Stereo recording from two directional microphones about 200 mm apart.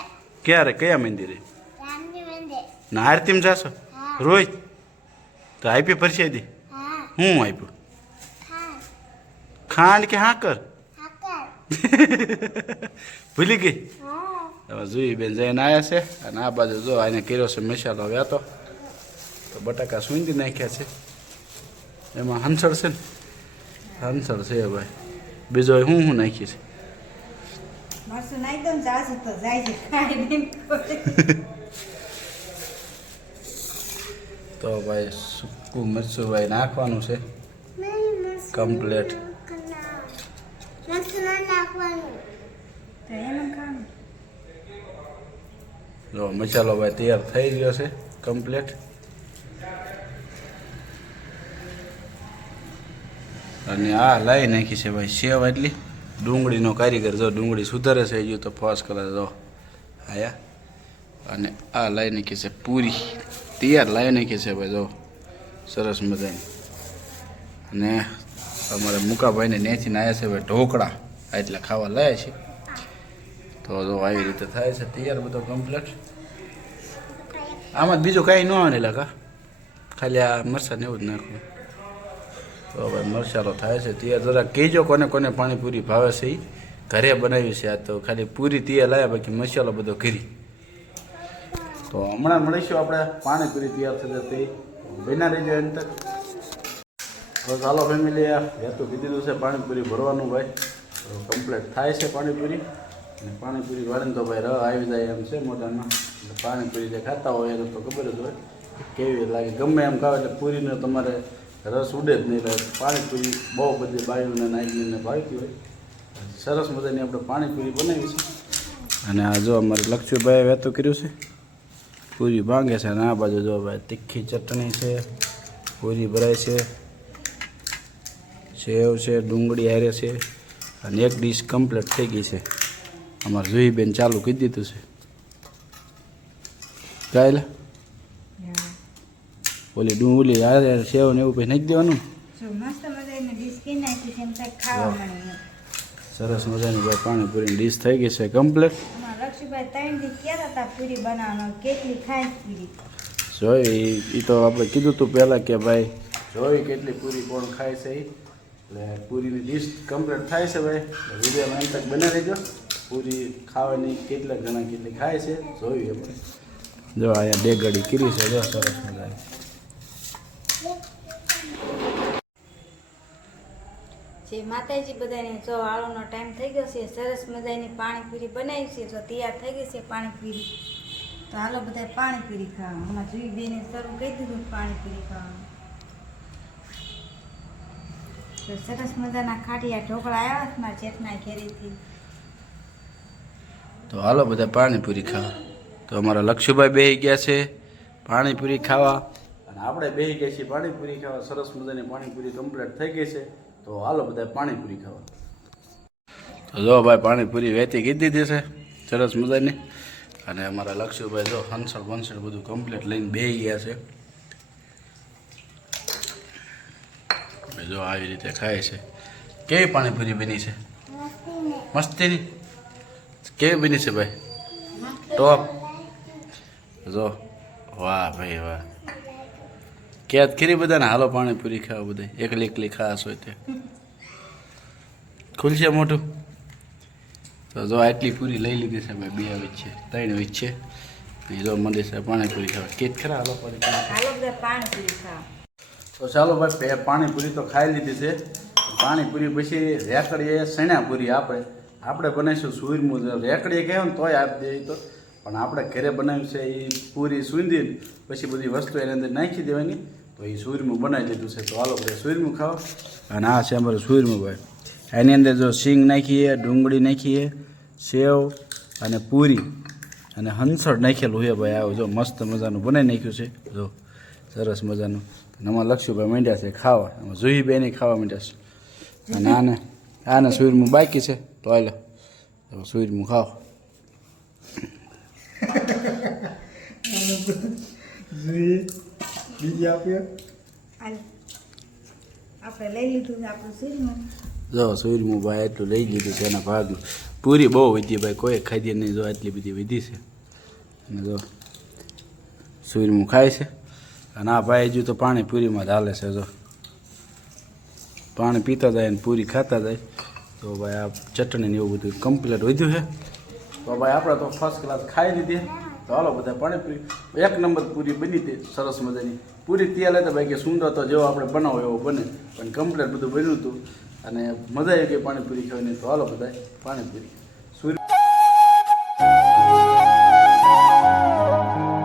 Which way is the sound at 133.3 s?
Centre (ahead or behind).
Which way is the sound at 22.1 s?
20° right (ahead or behind).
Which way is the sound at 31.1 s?
15° right (ahead or behind).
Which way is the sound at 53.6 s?
5° right (ahead or behind).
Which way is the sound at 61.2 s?
20° right (ahead or behind).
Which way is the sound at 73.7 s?
Centre (ahead or behind).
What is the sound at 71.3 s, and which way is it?
A man's voice, 5° right (ahead or behind).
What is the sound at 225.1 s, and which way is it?
A man's voice, 10° left (ahead or behind).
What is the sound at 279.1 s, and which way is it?
A man's voice, 20° right (ahead or behind).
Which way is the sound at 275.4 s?
15° left (ahead or behind).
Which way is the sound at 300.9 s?
15° right (ahead or behind).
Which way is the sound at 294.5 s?
15° right (ahead or behind).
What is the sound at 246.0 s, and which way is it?
A man's voice, 15° left (ahead or behind).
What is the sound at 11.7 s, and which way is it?
A man's voice, 5° left (ahead or behind).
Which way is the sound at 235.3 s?
Centre (ahead or behind).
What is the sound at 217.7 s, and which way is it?
A man's voice, 5° left (ahead or behind).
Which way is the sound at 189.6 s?
10° left (ahead or behind).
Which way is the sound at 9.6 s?
5° left (ahead or behind).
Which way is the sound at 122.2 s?
5° right (ahead or behind).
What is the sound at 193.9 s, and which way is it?
A man's voice, 5° right (ahead or behind).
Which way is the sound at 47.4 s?
15° right (ahead or behind).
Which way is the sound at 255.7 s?
10° left (ahead or behind).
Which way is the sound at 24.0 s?
15° right (ahead or behind).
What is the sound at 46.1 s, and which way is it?
A man's voice, 15° right (ahead or behind).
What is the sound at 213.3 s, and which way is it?
A man's voice, 10° left (ahead or behind).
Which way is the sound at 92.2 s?
15° left (ahead or behind).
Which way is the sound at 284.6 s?
10° right (ahead or behind).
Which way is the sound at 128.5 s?
10° right (ahead or behind).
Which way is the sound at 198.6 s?
20° left (ahead or behind).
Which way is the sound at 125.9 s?
10° right (ahead or behind).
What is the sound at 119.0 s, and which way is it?
Speech, centre (ahead or behind).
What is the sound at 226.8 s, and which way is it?
A man's voice, 5° right (ahead or behind).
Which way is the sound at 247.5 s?
5° left (ahead or behind).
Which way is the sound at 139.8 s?
40° left (ahead or behind).